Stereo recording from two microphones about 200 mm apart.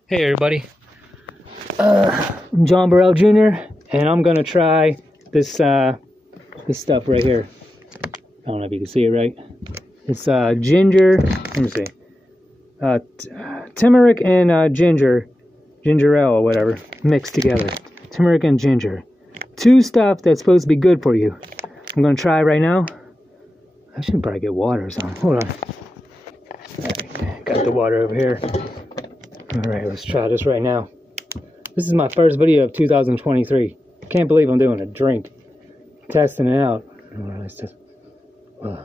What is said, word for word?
Hey everybody, uh, I'm John Burrell Junior and I'm gonna try this uh, this stuff right here. I don't know if you can see it right. It's uh, ginger, let me see, uh, turmeric and uh, ginger, ginger ale or whatever, mixed together. Turmeric and ginger. Two stuff that's supposed to be good for you. I'm gonna try it right now. I should probably get water or something. Hold on. Alright, got the water over here. Alright, let's try this right now. This is my first video of two thousand twenty-three. Can't believe I'm doing a drink. Testing it out. Alright, let's just... Uh.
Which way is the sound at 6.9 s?
25° right (ahead or behind).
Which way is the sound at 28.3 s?
30° left (ahead or behind).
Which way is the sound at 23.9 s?
5° right (ahead or behind).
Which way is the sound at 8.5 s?
30° right (ahead or behind).